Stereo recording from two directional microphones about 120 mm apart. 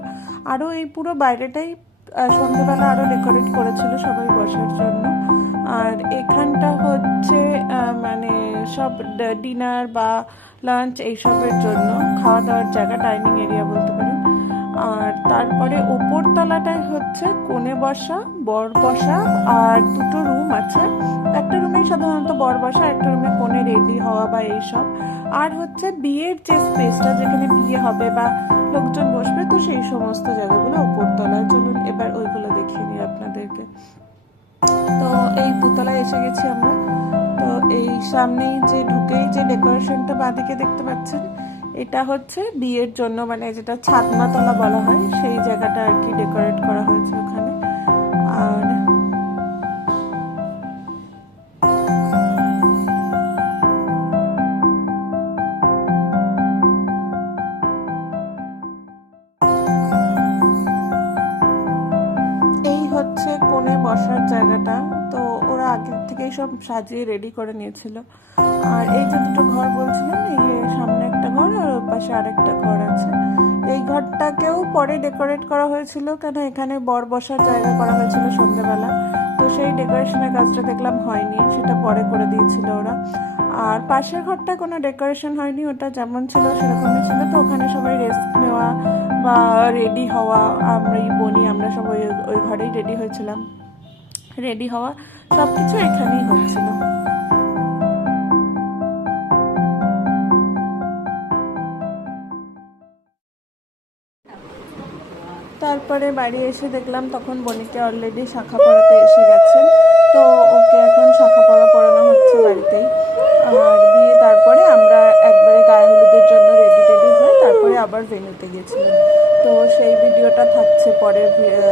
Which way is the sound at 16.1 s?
15° left (ahead or behind).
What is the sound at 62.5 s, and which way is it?
Music, 25° left (ahead or behind).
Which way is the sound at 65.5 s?
25° left (ahead or behind).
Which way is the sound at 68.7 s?
20° left (ahead or behind).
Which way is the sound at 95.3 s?
20° left (ahead or behind).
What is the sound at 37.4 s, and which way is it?
Speech, 20° left (ahead or behind).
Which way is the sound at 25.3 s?
15° left (ahead or behind).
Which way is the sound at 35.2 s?
20° left (ahead or behind).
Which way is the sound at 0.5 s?
20° left (ahead or behind).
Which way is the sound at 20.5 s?
15° left (ahead or behind).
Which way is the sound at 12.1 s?
15° left (ahead or behind).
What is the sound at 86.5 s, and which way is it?
Speech, 15° left (ahead or behind).